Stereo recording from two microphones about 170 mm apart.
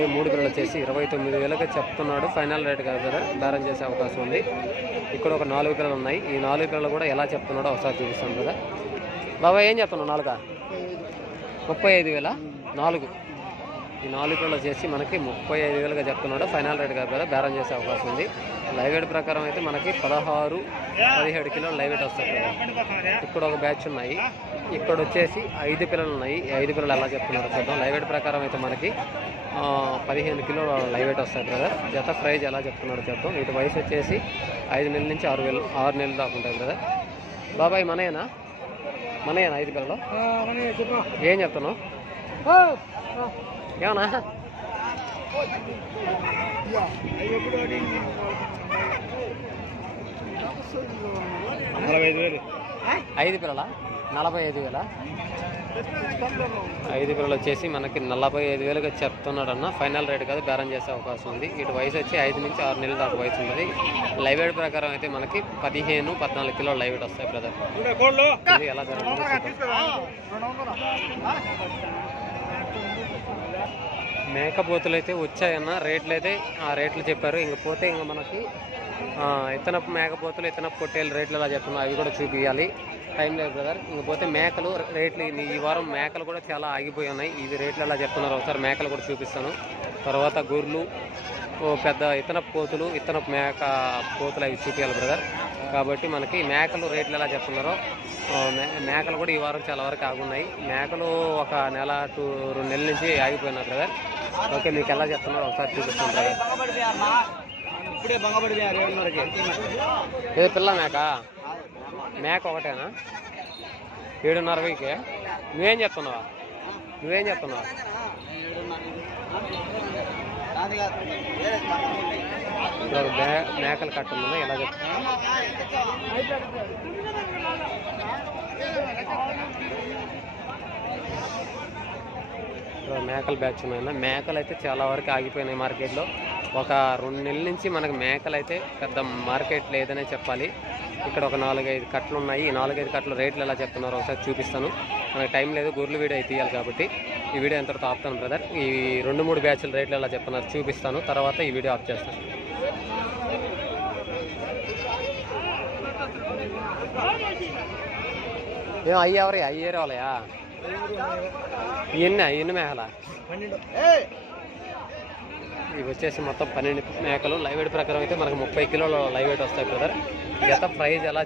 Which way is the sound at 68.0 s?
80° right.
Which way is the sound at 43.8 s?
15° right (ahead or behind).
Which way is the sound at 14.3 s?
15° right (ahead or behind).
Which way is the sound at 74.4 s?
5° left (ahead or behind).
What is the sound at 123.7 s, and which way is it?
Speech, 10° right (ahead or behind).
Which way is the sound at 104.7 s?
15° right (ahead or behind).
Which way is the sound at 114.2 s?
10° right (ahead or behind).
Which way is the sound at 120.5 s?
25° left (ahead or behind).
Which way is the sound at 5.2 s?
5° right (ahead or behind).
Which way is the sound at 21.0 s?
40° right (ahead or behind).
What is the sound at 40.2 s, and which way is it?
A man's voice, 55° left (ahead or behind).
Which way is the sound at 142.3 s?
10° right (ahead or behind).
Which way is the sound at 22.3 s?
60° right (ahead or behind).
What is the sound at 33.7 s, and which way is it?
A man's voice, 5° right (ahead or behind).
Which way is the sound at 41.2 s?
5° right (ahead or behind).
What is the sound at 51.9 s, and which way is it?
A man's voice, 60° right (ahead or behind).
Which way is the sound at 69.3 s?
5° right (ahead or behind).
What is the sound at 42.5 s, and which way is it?
Speech, 30° left (ahead or behind).